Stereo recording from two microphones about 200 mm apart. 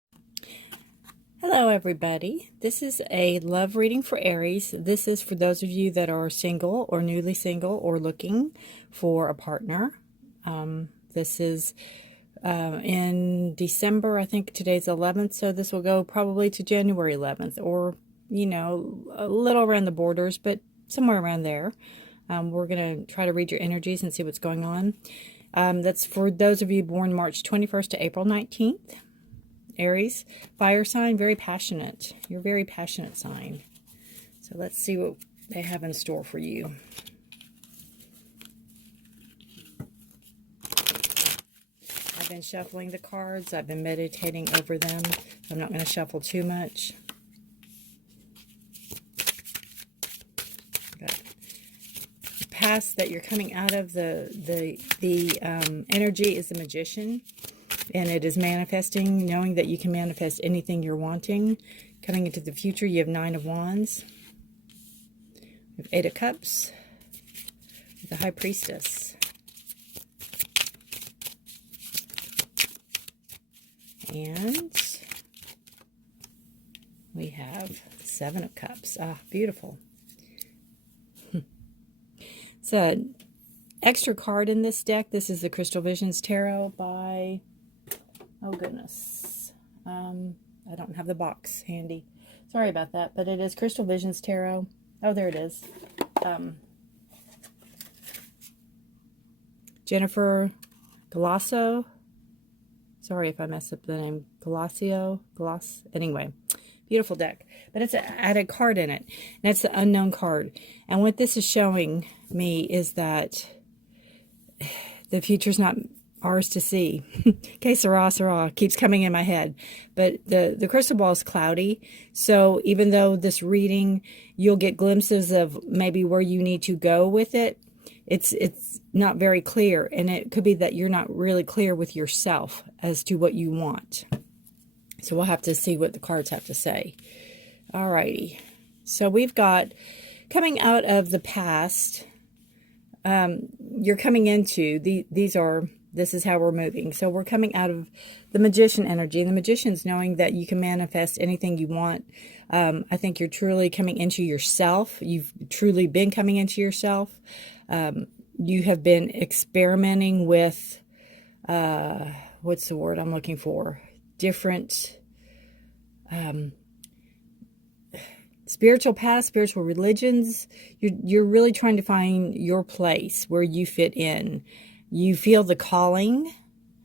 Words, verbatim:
Hello everybody, this is a love reading for Aries. This is for those of you that are single or newly single or looking for a partner. Um, this is uh, in December, I think today's eleventh, so this will go probably to January eleventh or, you know, a little around the borders, but somewhere around there. Um, we're going to try to read your energies and see what's going on. Um, that's for those of you born March twenty-first to April nineteenth. Aries, fire sign, very passionate. You're a very passionate sign. So let's see what they have in store for you. I've been shuffling the cards. I've been meditating over them. I'm not going to shuffle too much. Got the past that you're coming out of, the, the, the um, energy is the Magician. And it is manifesting, knowing that you can manifest anything you're wanting. Coming into the future, you have Nine of Wands. We have Eight of Cups. The High Priestess. And we have Seven of Cups. Ah, beautiful. So, extra card in this deck. This is the Crystal Visions Tarot by... Oh, goodness. Um, I don't have the box handy. Sorry about that, but it is Crystal Visions Tarot. Oh, there it is. Um, Jennifer Galasso. Sorry if I messed up the name. Galacio. Glass. Anyway, beautiful deck. But it's a, added card in it. And it's the Unknown card. And what this is showing me is that the future's not ours to see. Que sera, sera keeps coming in my head. But the, the crystal ball is cloudy. So even though this reading, you'll get glimpses of maybe where you need to go with it, it's it's not very clear. And it could be that you're not really clear with yourself as to what you want. So we'll have to see what the cards have to say. Alrighty. So we've got coming out of the past, um, you're coming into, the, these are... This is how we're moving. So we're coming out of the Magician energy. The Magician's knowing that you can manifest anything you want. Um, I think you're truly coming into yourself. You've truly been coming into yourself. Um, you have been experimenting with, uh, what's the word I'm looking for? Different um, spiritual paths, spiritual religions. You're, you're really trying to find your place where you fit in. You feel the calling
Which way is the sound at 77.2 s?
40° right (ahead or behind).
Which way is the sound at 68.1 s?
45° right (ahead or behind).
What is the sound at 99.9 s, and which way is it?
Speech, 30° right (ahead or behind).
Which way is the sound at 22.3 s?
30° right (ahead or behind).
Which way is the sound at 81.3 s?
25° right (ahead or behind).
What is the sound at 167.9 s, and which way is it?
Speech, 40° right (ahead or behind).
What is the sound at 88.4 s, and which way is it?
A woman's voice, 55° right (ahead or behind).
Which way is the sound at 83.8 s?
30° right (ahead or behind).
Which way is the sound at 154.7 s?
30° right (ahead or behind).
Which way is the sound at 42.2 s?
40° right (ahead or behind).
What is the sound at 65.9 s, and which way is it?
Speech, 40° right (ahead or behind).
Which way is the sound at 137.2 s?
30° right (ahead or behind).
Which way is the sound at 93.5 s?
50° right (ahead or behind).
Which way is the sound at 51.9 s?
35° right (ahead or behind).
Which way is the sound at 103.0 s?
25° right (ahead or behind).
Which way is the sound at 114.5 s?
25° right (ahead or behind).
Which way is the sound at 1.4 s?
25° right (ahead or behind).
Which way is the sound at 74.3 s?
40° right (ahead or behind).